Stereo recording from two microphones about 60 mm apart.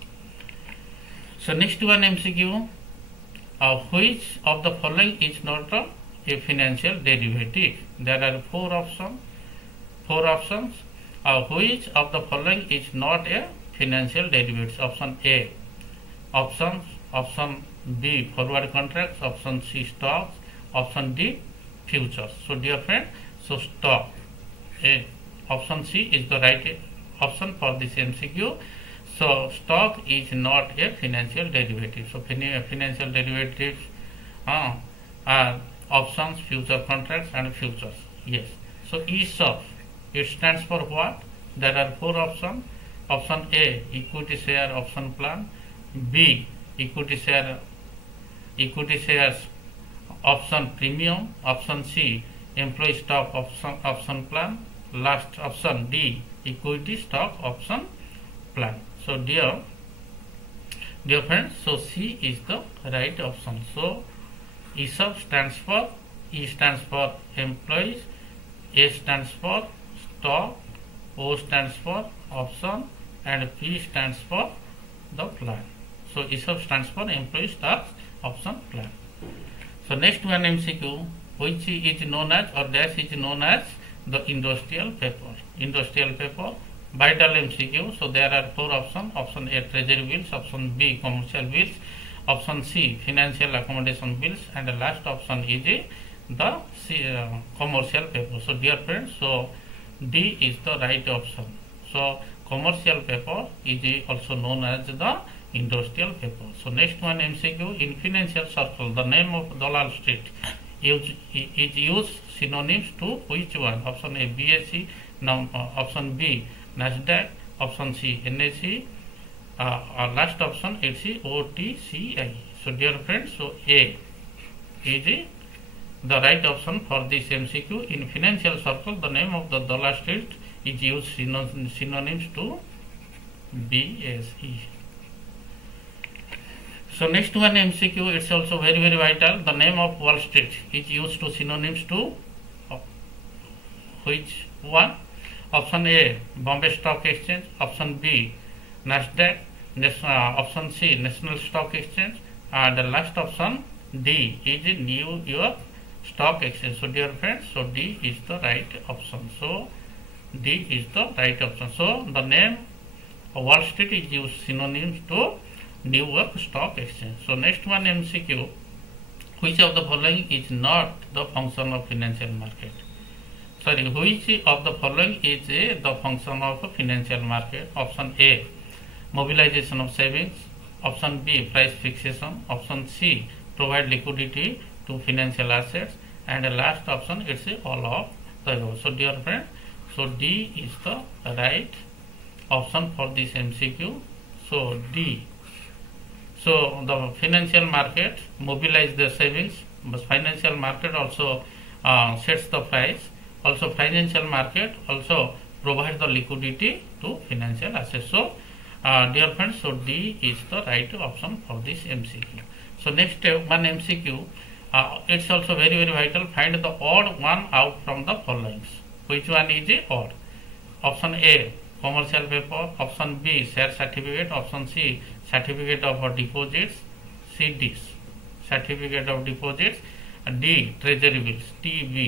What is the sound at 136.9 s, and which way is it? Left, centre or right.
Speech, centre.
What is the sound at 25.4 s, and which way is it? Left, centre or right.
Speech, centre.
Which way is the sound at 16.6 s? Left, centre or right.
Centre.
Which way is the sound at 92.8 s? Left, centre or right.
Centre.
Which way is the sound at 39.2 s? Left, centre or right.
Centre.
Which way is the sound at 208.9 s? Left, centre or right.
Centre.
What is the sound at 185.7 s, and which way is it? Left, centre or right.
Speech, centre.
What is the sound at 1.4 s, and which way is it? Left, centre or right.
Speech, centre.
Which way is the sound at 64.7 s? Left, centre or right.
Centre.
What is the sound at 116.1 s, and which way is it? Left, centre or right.
Speech, centre.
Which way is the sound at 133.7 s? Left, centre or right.
Centre.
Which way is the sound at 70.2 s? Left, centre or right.
Centre.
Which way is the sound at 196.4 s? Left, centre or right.
Centre.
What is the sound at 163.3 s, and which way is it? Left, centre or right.
A man's voice, centre.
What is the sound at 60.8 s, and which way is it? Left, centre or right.
Speech, centre.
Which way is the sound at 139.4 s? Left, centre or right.
Centre.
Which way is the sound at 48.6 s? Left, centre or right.
Centre.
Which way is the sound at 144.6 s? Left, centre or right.
Centre.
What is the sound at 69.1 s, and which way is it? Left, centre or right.
Speech, centre.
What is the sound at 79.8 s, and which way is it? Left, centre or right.
A man's voice, centre.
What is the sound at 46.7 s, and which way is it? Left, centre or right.
Speech, centre.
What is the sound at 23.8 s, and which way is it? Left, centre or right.
Speech, centre.